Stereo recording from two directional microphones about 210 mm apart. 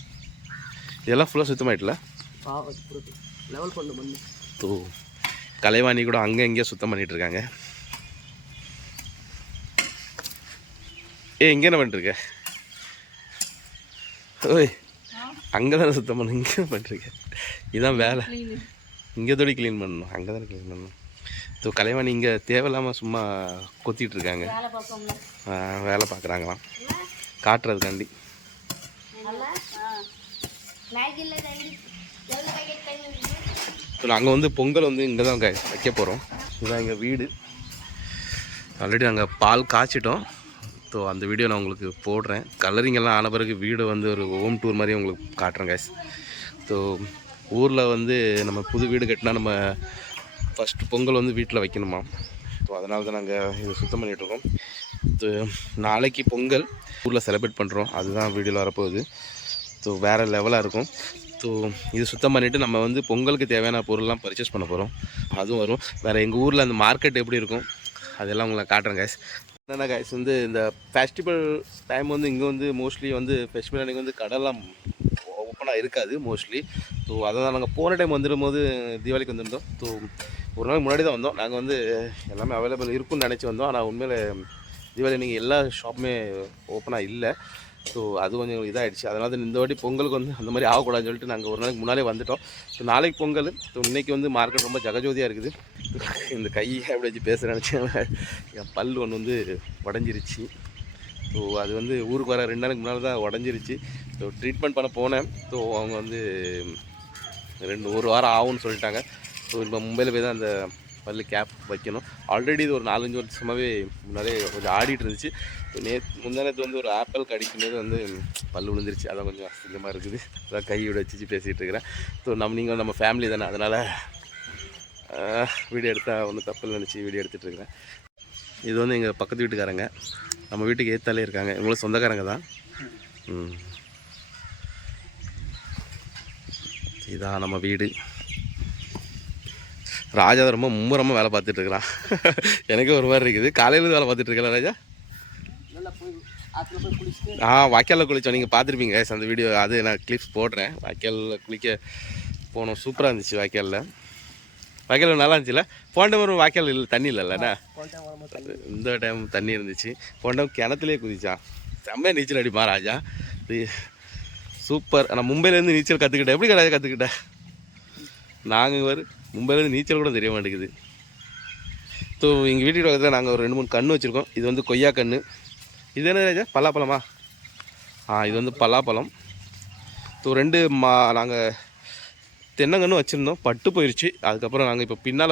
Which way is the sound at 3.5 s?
15° right (ahead or behind).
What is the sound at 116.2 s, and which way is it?
Speech, centre (ahead or behind).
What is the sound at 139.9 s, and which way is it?
A man's voice, 15° left (ahead or behind).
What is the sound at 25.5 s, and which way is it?
Speech, 5° left (ahead or behind).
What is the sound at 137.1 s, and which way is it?
Speech, 10° left (ahead or behind).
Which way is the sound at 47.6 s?
5° left (ahead or behind).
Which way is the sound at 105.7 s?
Centre (ahead or behind).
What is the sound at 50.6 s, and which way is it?
Speech, centre (ahead or behind).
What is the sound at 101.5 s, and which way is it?
Speech, 5° right (ahead or behind).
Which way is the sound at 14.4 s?
10° left (ahead or behind).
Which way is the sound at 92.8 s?
5° right (ahead or behind).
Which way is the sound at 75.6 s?
Centre (ahead or behind).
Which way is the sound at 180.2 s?
10° left (ahead or behind).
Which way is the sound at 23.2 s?
5° left (ahead or behind).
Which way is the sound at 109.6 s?
20° right (ahead or behind).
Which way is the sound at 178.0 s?
10° left (ahead or behind).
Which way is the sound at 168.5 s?
10° left (ahead or behind).